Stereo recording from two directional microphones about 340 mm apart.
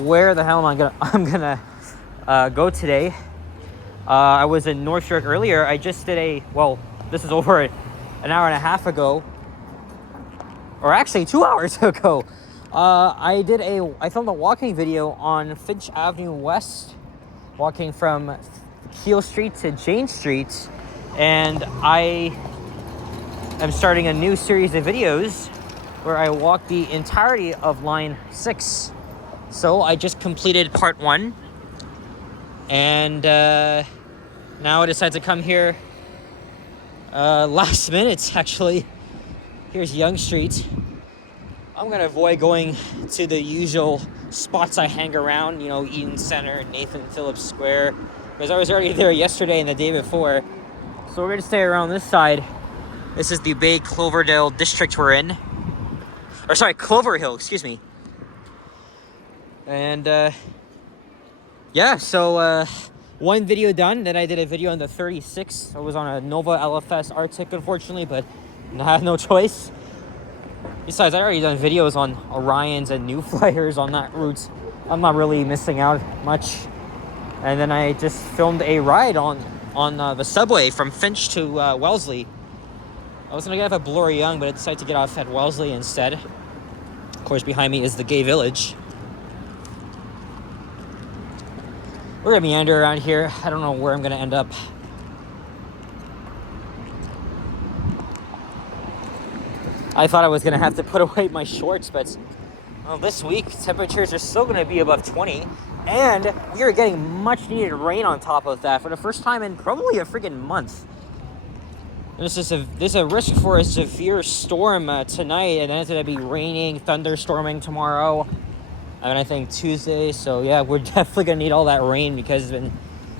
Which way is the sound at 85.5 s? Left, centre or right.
Left.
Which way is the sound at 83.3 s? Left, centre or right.
Centre.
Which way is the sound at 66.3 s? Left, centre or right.
Centre.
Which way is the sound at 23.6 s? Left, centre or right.
Centre.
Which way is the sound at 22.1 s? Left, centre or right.
Centre.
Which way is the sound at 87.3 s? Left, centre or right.
Centre.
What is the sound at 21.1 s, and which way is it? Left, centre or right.
Mantra, centre.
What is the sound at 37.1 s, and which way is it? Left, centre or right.
Speech, centre.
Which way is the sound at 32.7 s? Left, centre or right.
Centre.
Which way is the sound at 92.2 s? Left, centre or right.
Centre.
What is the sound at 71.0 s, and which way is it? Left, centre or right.
Speech, centre.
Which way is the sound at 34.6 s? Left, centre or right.
Centre.